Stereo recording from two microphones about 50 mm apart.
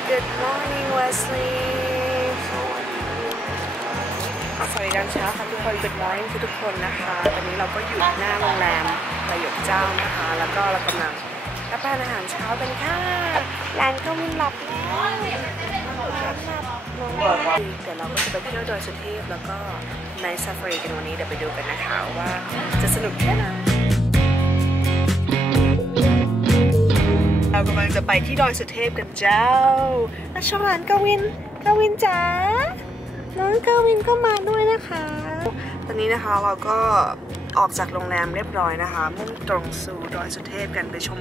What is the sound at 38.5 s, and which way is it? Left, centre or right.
Speech, left.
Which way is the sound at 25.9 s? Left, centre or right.
Centre.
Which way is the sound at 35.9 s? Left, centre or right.
Centre.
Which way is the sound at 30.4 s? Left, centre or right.
Left.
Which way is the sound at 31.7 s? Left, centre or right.
Left.